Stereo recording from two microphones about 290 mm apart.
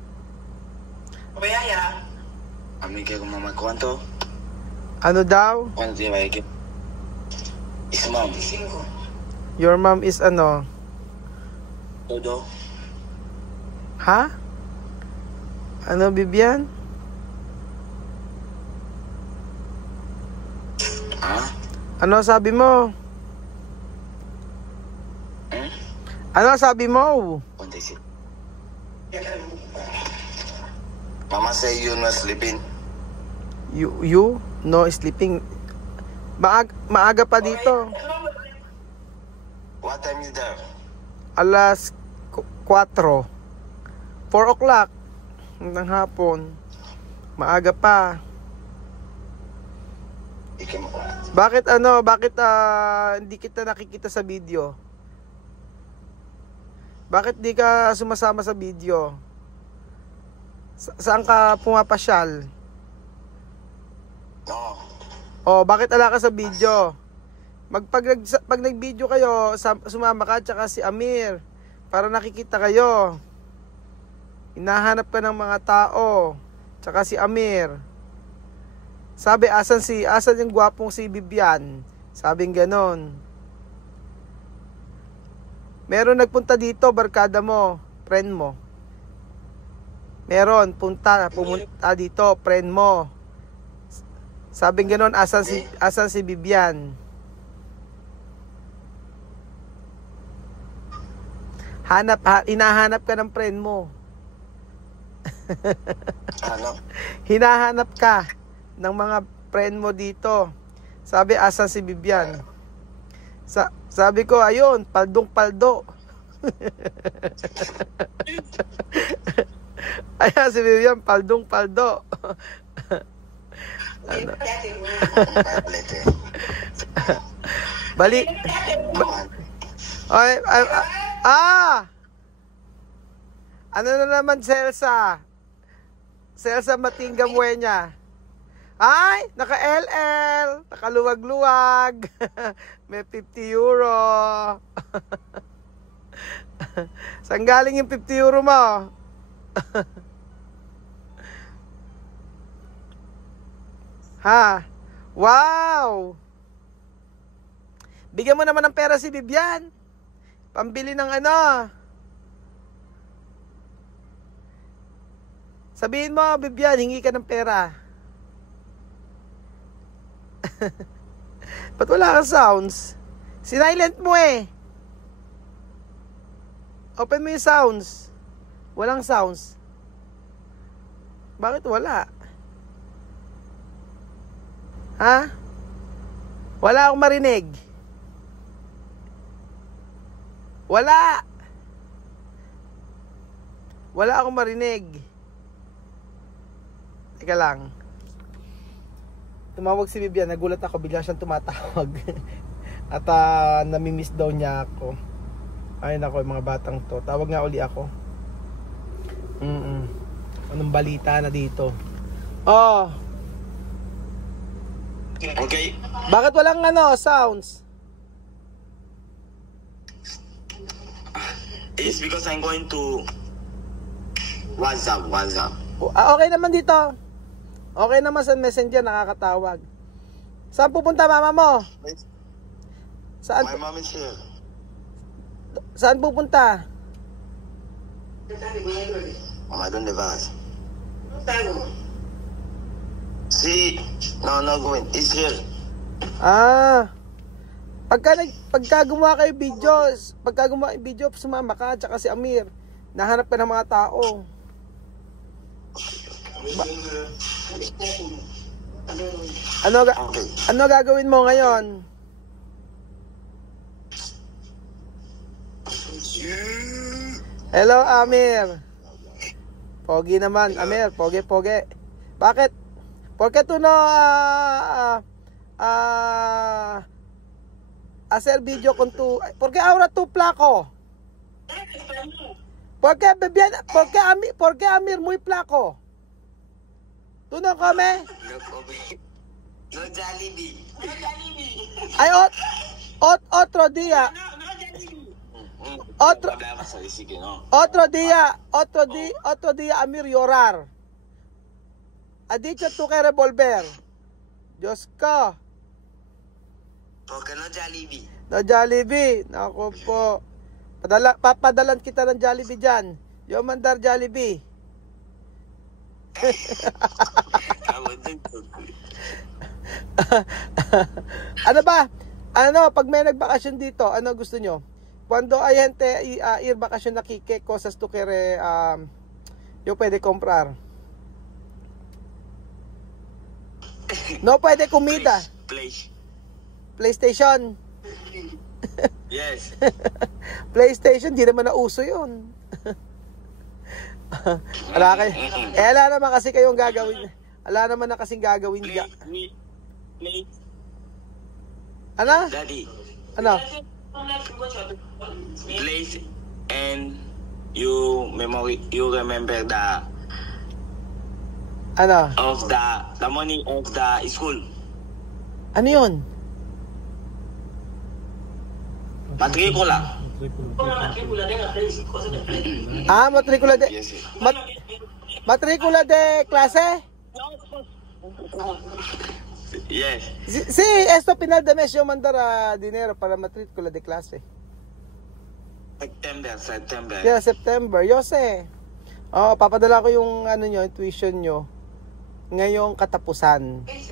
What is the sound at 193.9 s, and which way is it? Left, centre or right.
Speech, centre.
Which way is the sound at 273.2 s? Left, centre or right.
Centre.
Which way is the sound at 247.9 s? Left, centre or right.
Centre.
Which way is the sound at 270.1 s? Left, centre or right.
Centre.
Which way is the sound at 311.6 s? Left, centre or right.
Right.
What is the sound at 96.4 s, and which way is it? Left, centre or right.
Speech, centre.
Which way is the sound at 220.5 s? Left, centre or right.
Centre.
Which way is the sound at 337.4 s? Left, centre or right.
Centre.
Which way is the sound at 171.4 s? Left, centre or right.
Centre.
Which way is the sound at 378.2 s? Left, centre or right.
Centre.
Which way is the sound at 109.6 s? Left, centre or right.
Right.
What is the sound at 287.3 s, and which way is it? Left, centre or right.
A woman's voice, centre.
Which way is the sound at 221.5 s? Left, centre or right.
Centre.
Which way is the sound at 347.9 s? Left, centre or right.
Right.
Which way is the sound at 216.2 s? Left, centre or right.
Centre.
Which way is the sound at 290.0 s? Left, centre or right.
Centre.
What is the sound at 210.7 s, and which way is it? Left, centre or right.
Speech, right.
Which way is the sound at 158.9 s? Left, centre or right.
Right.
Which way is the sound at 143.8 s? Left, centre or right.
Centre.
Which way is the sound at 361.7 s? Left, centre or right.
Centre.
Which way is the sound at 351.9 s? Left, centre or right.
Centre.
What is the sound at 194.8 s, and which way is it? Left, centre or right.
Speech, right.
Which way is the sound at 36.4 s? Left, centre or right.
Centre.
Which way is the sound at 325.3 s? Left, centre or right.
Right.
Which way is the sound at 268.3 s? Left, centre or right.
Centre.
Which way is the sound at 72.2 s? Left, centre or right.
Right.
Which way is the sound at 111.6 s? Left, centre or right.
Right.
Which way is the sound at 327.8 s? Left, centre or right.
Right.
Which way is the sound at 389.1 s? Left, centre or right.
Centre.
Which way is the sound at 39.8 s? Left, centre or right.
Centre.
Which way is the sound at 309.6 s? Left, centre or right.
Centre.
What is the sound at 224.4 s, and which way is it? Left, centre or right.
A man's voice, centre.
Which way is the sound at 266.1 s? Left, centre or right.
Centre.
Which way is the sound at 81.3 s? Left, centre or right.
Centre.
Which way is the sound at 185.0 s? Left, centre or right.
Centre.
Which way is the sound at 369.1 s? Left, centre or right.
Centre.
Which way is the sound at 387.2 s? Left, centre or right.
Centre.